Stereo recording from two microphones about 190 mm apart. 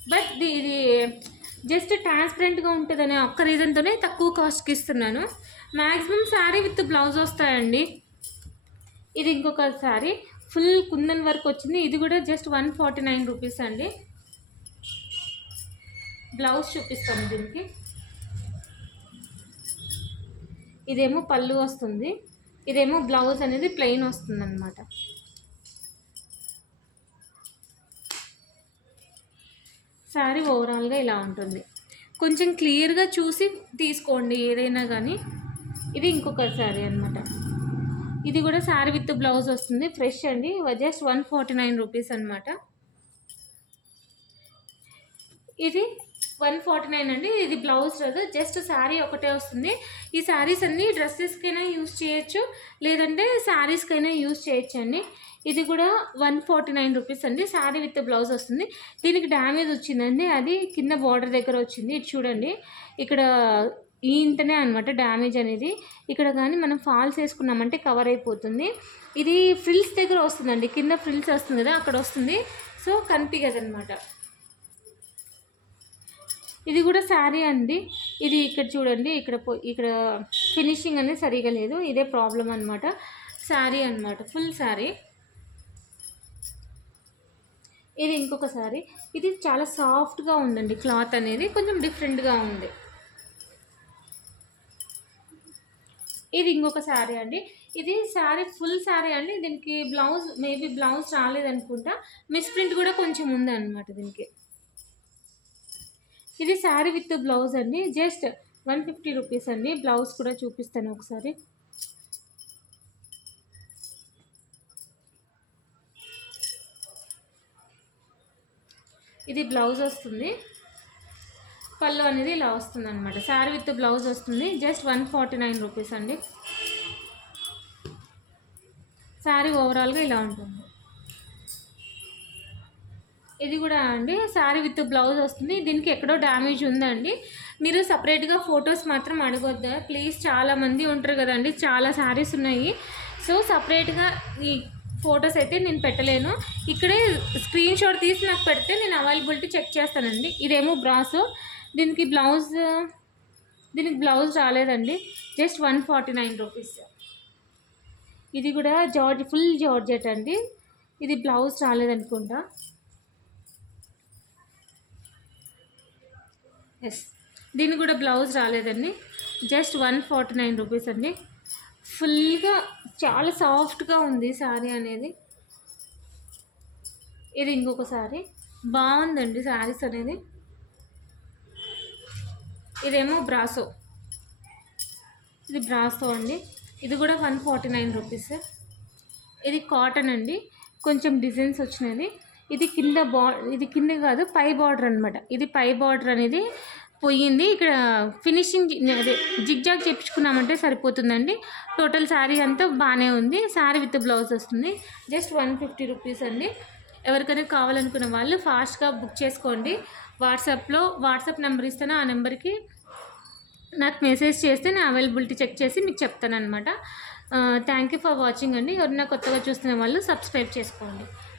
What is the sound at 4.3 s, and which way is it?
A woman's voice, 55° left (ahead or behind).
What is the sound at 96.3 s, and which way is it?
A woman's voice, 60° left (ahead or behind).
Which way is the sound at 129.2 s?
55° left (ahead or behind).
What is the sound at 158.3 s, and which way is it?
A woman's voice, 55° left (ahead or behind).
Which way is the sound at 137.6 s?
60° left (ahead or behind).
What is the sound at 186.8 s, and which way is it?
A woman's voice, 70° left (ahead or behind).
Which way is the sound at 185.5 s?
60° left (ahead or behind).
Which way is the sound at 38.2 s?
60° left (ahead or behind).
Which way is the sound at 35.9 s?
50° left (ahead or behind).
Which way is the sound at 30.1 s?
55° left (ahead or behind).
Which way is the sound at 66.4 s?
55° left (ahead or behind).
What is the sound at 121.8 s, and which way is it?
A woman's voice, 55° left (ahead or behind).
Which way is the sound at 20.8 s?
50° left (ahead or behind).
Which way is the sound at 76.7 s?
55° left (ahead or behind).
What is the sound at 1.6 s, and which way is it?
A woman's voice, 50° left (ahead or behind).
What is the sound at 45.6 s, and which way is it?
Speech, 60° left (ahead or behind).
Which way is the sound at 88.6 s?
50° left (ahead or behind).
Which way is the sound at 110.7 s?
55° left (ahead or behind).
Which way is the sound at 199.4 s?
70° left (ahead or behind).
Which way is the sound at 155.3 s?
55° left (ahead or behind).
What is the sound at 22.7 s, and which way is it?
A woman's voice, 50° left (ahead or behind).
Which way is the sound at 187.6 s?
60° left (ahead or behind).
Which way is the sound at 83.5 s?
70° left (ahead or behind).